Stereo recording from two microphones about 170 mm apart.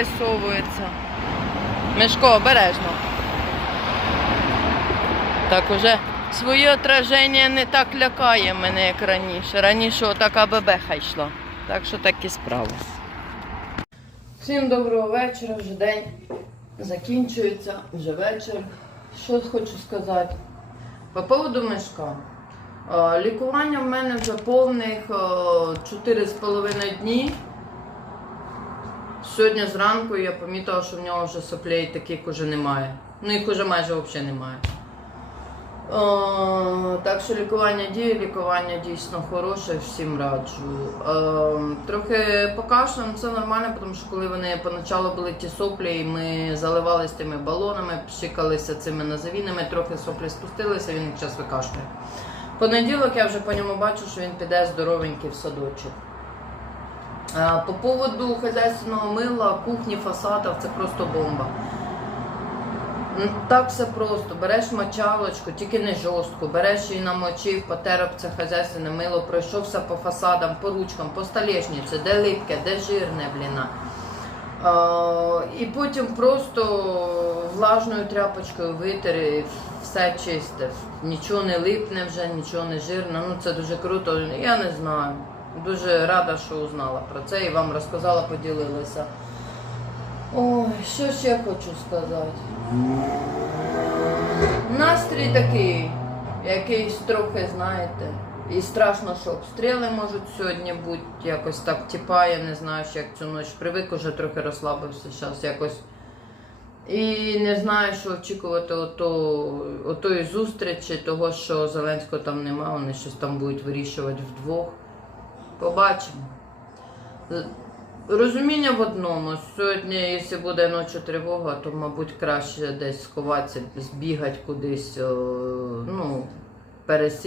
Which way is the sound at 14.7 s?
Centre (ahead or behind).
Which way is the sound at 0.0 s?
15° right (ahead or behind).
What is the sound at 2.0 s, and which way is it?
Speech, 25° right (ahead or behind).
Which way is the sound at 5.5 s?
5° right (ahead or behind).